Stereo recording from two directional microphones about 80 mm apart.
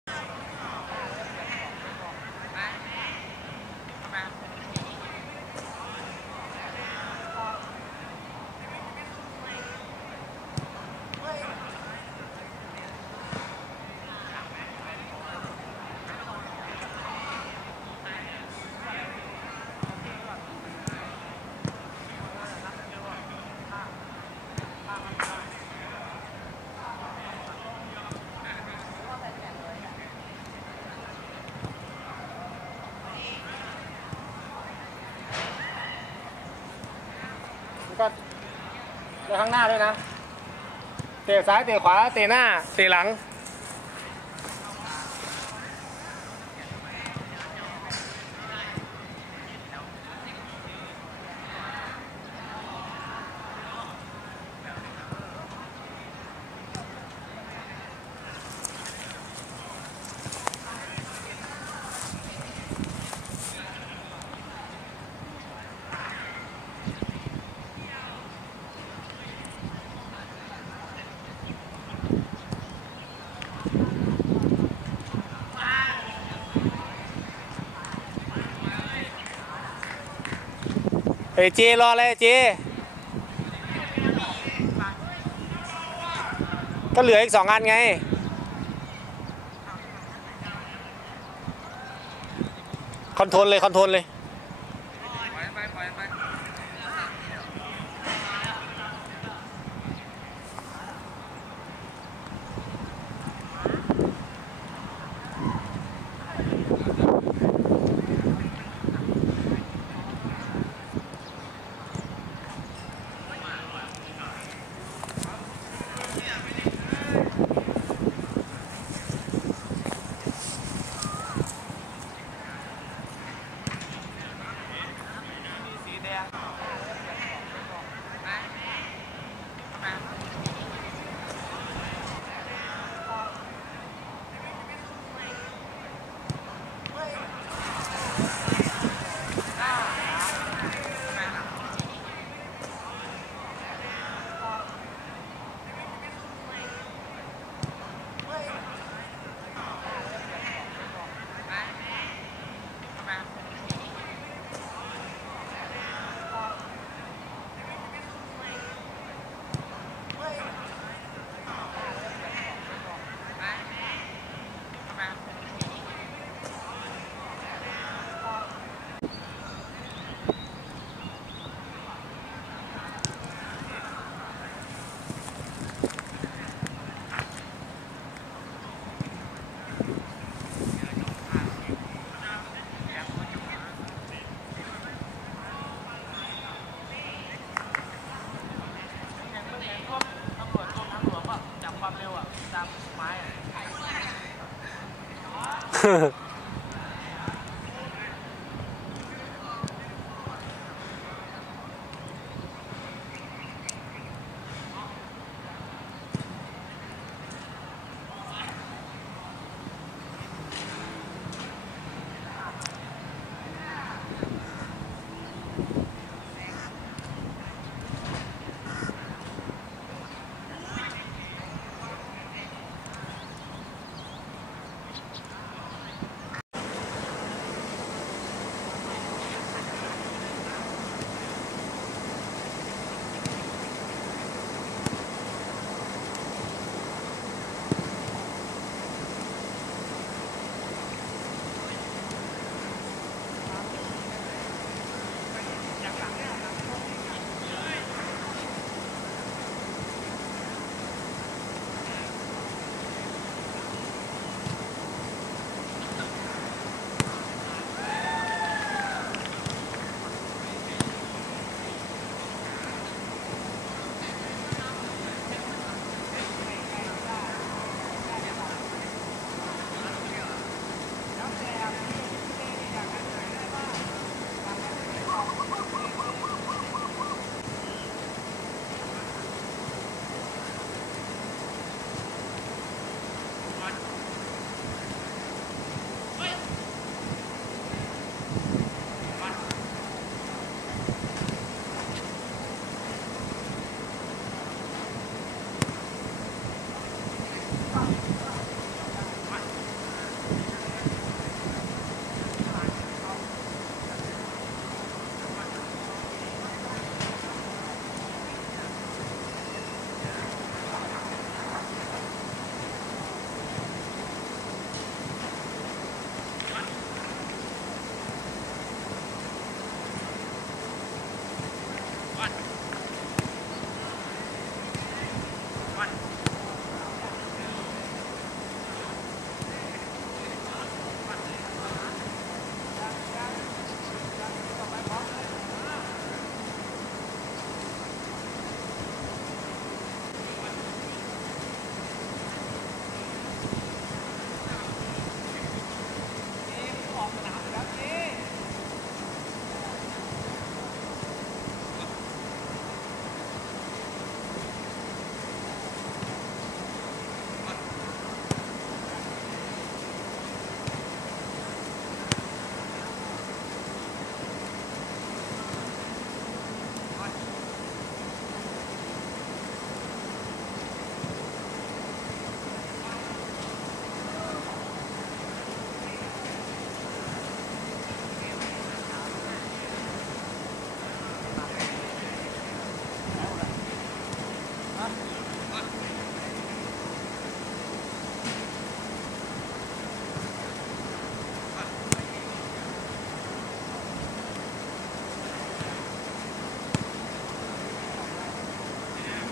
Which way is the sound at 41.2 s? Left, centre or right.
Right.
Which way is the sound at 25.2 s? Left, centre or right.
Right.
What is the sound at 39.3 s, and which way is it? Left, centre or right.
Speech, right.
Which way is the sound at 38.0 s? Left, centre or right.
Right.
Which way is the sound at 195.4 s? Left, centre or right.
Centre.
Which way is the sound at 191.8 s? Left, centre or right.
Left.